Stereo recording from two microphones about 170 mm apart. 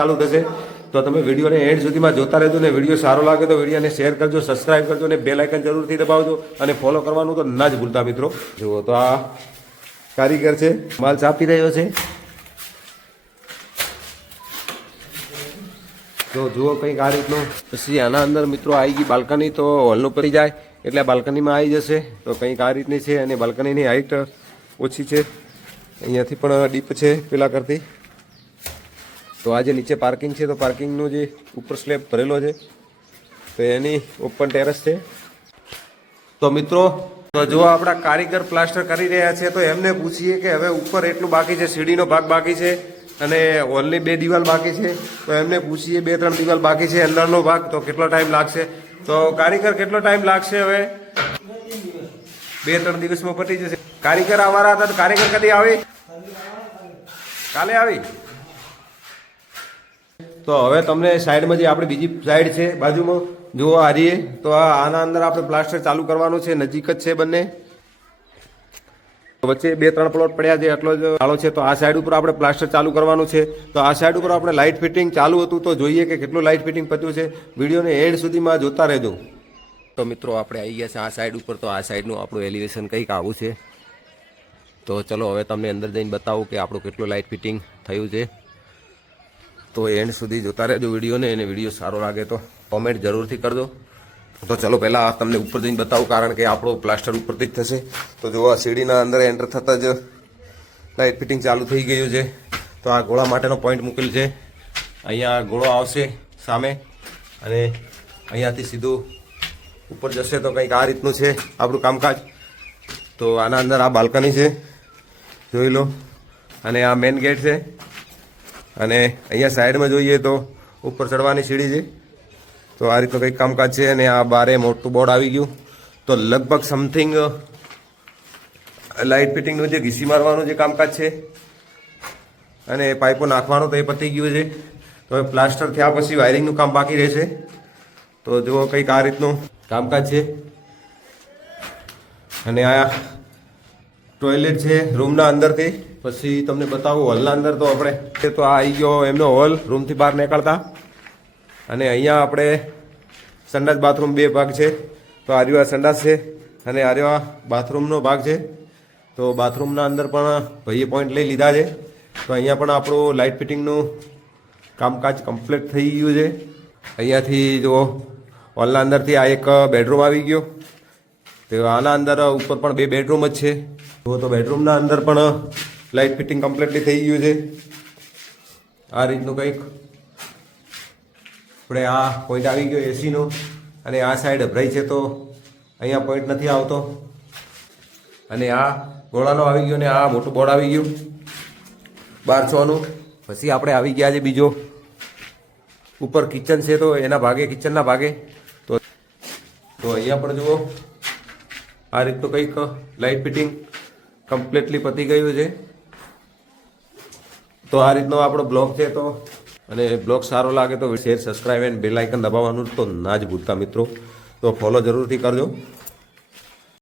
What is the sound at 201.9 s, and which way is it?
A man's voice, 10° right (ahead or behind).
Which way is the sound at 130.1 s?
10° right (ahead or behind).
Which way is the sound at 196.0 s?
10° right (ahead or behind).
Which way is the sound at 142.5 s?
5° right (ahead or behind).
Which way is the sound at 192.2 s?
15° right (ahead or behind).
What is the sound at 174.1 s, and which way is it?
A man's voice, 15° right (ahead or behind).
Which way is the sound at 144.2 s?
5° right (ahead or behind).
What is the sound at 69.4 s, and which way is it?
A man's voice, centre (ahead or behind).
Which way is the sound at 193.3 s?
10° right (ahead or behind).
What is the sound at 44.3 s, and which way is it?
A man's voice, 20° right (ahead or behind).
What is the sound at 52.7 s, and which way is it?
A man's voice, 5° right (ahead or behind).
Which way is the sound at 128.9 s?
15° right (ahead or behind).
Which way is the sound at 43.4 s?
5° right (ahead or behind).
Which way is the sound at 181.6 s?
Centre (ahead or behind).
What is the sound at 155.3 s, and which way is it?
A man's voice, 10° right (ahead or behind).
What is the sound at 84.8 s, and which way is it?
A man's voice, centre (ahead or behind).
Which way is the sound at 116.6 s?
5° right (ahead or behind).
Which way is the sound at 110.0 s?
10° right (ahead or behind).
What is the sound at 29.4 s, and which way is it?
Speech, centre (ahead or behind).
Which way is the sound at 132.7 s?
15° right (ahead or behind).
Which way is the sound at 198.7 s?
Centre (ahead or behind).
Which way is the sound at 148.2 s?
10° left (ahead or behind).